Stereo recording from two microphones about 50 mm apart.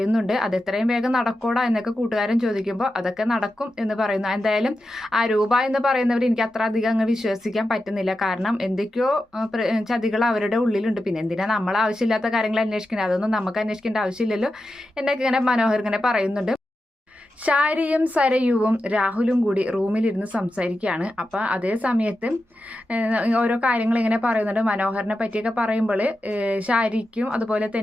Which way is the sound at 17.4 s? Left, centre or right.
Right.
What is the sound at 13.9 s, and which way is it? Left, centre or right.
A woman's voice, centre.